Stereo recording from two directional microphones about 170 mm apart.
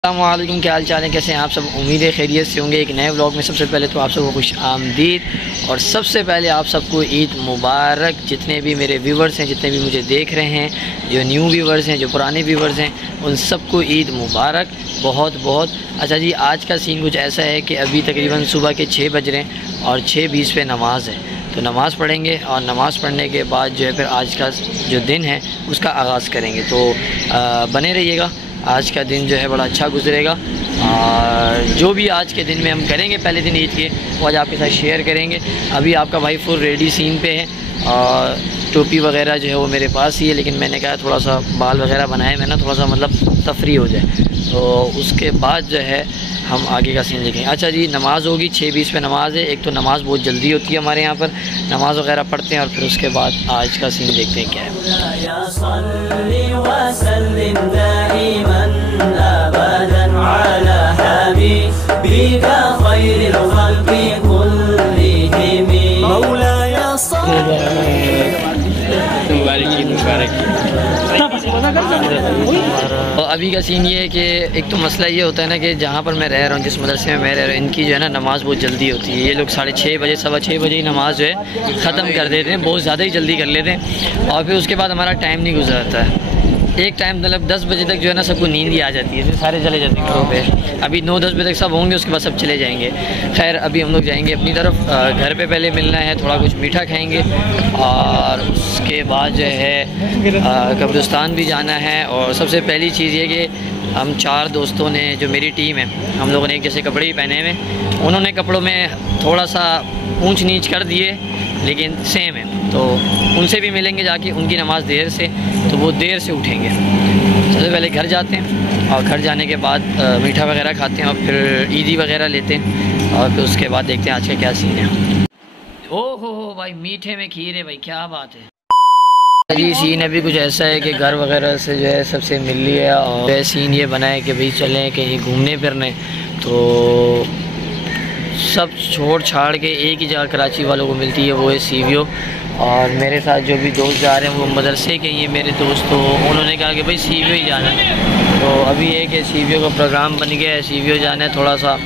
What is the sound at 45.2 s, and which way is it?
Speech, centre (ahead or behind).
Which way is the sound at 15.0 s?
20° left (ahead or behind).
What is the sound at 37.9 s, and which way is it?
Speech, 10° left (ahead or behind).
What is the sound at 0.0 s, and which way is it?
Speech, centre (ahead or behind).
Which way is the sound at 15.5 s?
Centre (ahead or behind).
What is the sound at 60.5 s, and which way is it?
Music, centre (ahead or behind).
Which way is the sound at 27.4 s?
Centre (ahead or behind).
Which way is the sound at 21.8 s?
Centre (ahead or behind).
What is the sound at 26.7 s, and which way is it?
Speech, 15° left (ahead or behind).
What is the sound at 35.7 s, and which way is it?
Speech, 5° left (ahead or behind).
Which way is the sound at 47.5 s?
Centre (ahead or behind).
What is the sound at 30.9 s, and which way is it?
Speech, 10° left (ahead or behind).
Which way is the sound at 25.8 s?
Centre (ahead or behind).